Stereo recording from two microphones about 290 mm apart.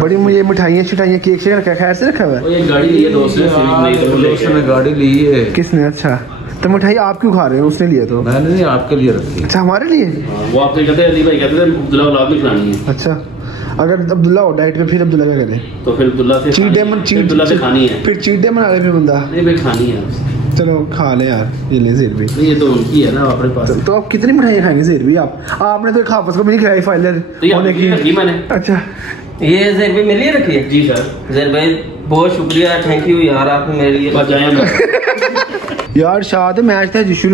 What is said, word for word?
बड़ी मुझे मिठाइयाँ शिठाइयाँ केक शेक रखा, खैर से रखा हुआ है। ये गाड़ी ली है दोस्त ने, दोस्त ने गाड़ी ली है। किसने? अच्छा तो मिठाई आप क्यों खा रहे हो? उसने लिया तो मैंने नहीं, आपके लिए रखी। अच्छा हमारे लिए? वो आपके कहते हैं अली भाई कहते थे अब्दुल्ला को लाभ खिलानी है। अच्छा अगर अब्दुल्ला हो डाइट पे फिर अब्दुल्ला क्या करे? तो फिर अब्दुल्ला से चीट डे मन चीट अब्दुल्ला से खानी है, फिर चीट डे मना ले फिर बंदा। नहीं भाई खानी है। चलो खा ले यार, ये ले ज़ेर भी। ये तो उनकी है ना अपने पास। तो, तो आप कितनी मिठाइयाँ खाएंगे ज़ेर भी? आप आपने तो खाफस को भी नहीं खिलाई फाइलर होने की मैंने। अच्छा ये ज़ेर भी मेरे लिए रखी है? जी सर। ज़ेर भाई बहुत शुक्रिया, थैंक यू यार, आपने मेरे लिए यार शायद मैच था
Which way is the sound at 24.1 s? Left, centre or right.
Centre.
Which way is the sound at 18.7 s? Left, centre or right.
Centre.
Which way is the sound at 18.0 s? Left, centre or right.
Centre.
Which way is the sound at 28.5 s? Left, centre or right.
Centre.